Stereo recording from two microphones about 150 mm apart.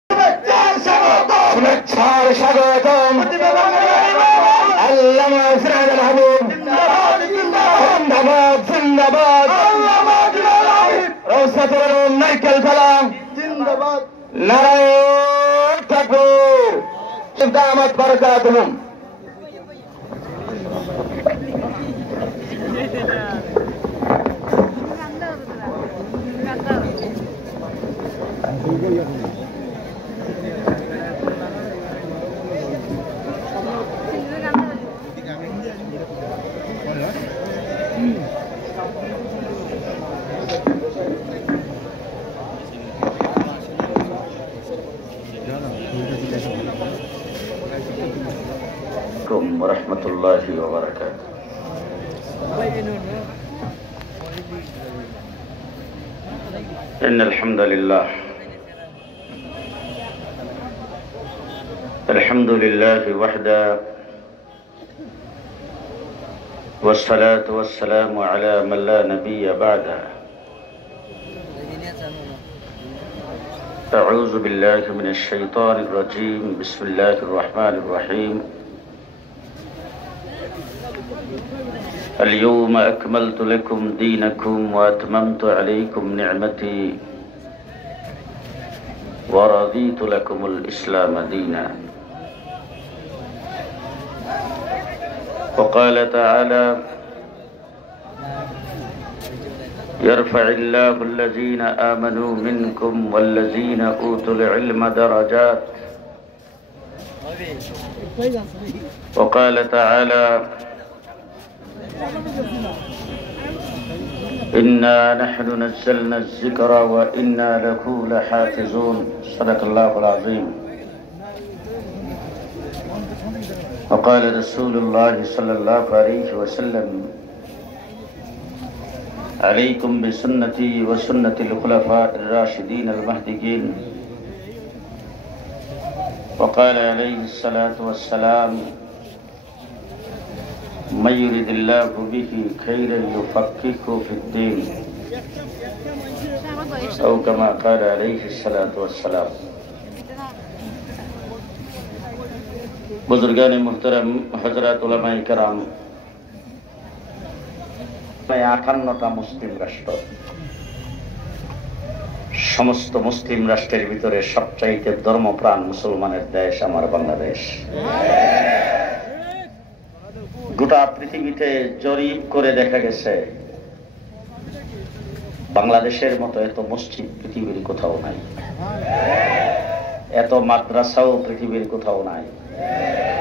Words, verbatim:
শুভেচ্ছার স্বাগতম আল্লামা ফিরহাদ হাবিব জিন্দাবাদ জিন্দাবাদ রওসাতুল উলুম নারকেল তলা জিন্দাবাদ নারায়ে তাকবীর দামাত বারাকাতুহুম warahmatullahi wabarakatuh. Innal hamdalillah alhamdulillahi wahda wassalatu wassalamu ala man la nabiyya ba'da. A'udzu billahi minasy syaithanir rajim. Bismillahirrahmanirrahim. اليوم أكملت لكم دينكم وأتممت عليكم نعمتي ورضيت لكم الإسلام دينا. وقال تعالى يرفع الله الذين آمنوا منكم والذين أوتوا العلم درجات. وقال تعالى إنا نحن نزلنا الذكر وإنا له لحافظون. صدق الله العظيم. وقال رسول الله صلى الله عليه وسلم عليكم بسنتي وسنة الخلفاء الراشدين المهديين. وقال عليه الصلاة والسلام من يريد الله به خيرا يفقهه في الدين أو كما قال عليه الصلاة والسلام. बुजुर्गान मुहतरम हजरत उलमाए केराम আটান্নটা মুসলিম রাষ্ট্র সমস্ত মুসলিম রাষ্ট্রের ভিতরে সবচাইতে ধর্মপ্রাণ মুসলমানের দেশ আমার বাংলাদেশ। গোটা পৃথিবীতে জরিপ করে দেখা গেছে বাংলাদেশের মতো এত মসজিদ পৃথিবীর কোথাও নাই, এত মাদ্রাসাও পৃথিবীর কোথাও নাই।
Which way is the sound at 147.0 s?
40° right (ahead or behind).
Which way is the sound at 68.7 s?
50° right (ahead or behind).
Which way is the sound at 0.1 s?
55° right (ahead or behind).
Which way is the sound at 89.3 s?
40° right (ahead or behind).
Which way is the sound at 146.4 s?
10° right (ahead or behind).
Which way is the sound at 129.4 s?
35° right (ahead or behind).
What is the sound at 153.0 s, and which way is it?
A man's voice, 35° right (ahead or behind).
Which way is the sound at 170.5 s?
60° right (ahead or behind).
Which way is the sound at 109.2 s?
40° right (ahead or behind).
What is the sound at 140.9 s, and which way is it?
A man's voice, 35° right (ahead or behind).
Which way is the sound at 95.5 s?
45° right (ahead or behind).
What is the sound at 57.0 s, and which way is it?
Speech, 45° right (ahead or behind).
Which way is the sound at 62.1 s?
50° right (ahead or behind).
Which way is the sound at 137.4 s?
35° right (ahead or behind).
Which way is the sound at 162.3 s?
45° right (ahead or behind).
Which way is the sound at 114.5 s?
40° right (ahead or behind).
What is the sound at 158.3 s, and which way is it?
A man's voice, 45° right (ahead or behind).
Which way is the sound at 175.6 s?
50° right (ahead or behind).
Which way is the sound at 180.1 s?
45° right (ahead or behind).